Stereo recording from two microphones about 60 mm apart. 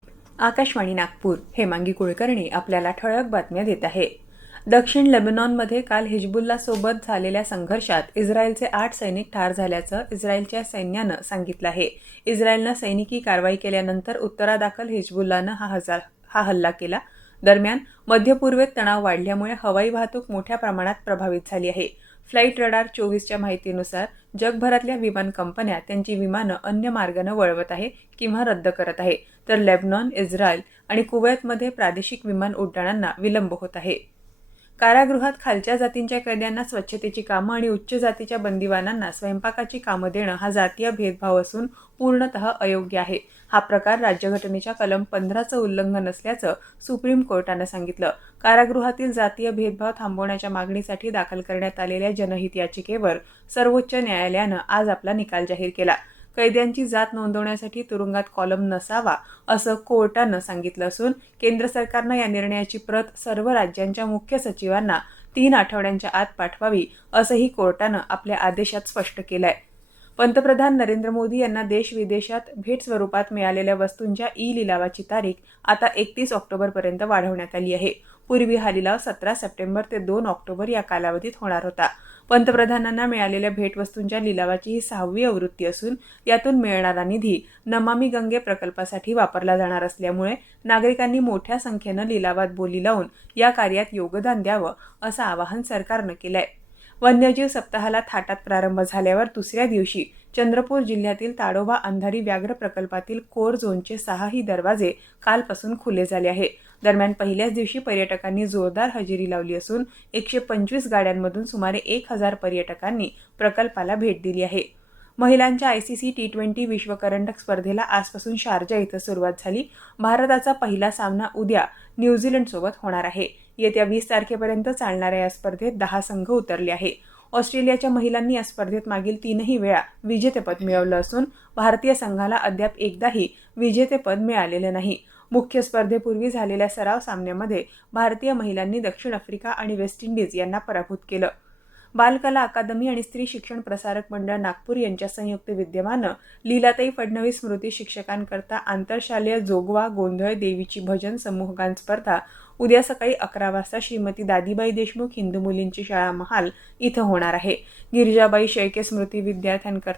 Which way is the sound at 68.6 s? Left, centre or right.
Left.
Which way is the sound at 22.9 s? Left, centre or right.
Left.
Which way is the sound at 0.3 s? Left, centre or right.
Left.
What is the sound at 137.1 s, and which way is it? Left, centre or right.
Speech, left.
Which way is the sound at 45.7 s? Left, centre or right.
Left.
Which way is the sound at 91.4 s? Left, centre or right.
Left.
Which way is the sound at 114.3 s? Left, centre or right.
Left.